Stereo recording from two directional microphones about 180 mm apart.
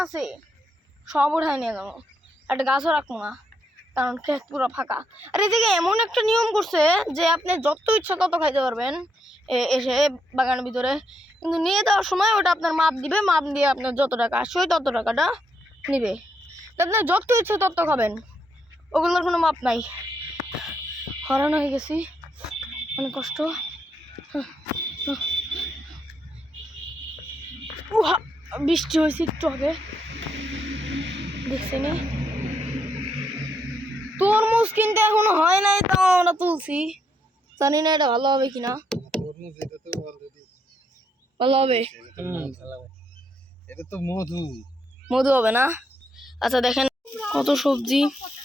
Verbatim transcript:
আছে সব উঠায় নিয়ে গেল, একটা গাছও রাখবো না কারণ ক্ষেত পুরো ফাঁকা। আর এদিকে এমন একটা নিয়ম করছে যে আপনি যত ইচ্ছা তত খাইতে পারবেন এসে বাগানের ভিতরে, কিন্তু নিয়ে যাওয়ার সময় ওটা আপনার মাপ দিবে, মাপ দিয়ে আপনার যত টাকা আসছে ওই তত টাকাটা নিবে। আপনার যত ইচ্ছা তত খাবেন, ওগুলোর কোনো মাপ নাই। হরান হয়ে গেছি, অনেক কষ্ট। বৃষ্টি হয়েছে একটু আগে দেখছেনি, তরমুজ কিনতে এখনো হয় নাই, তাও আমরা তুলছি। জানি না এটা ভালো হবে কিনা। ভালো হবে, এটা তো মধু মধু হবে না। আচ্ছা দেখেন কত সবজি,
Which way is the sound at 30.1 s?
85° right.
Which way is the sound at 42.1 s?
15° right (ahead or behind).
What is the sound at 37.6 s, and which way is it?
Speech, 20° right (ahead or behind).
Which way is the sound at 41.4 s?
30° right (ahead or behind).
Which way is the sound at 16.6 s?
15° right (ahead or behind).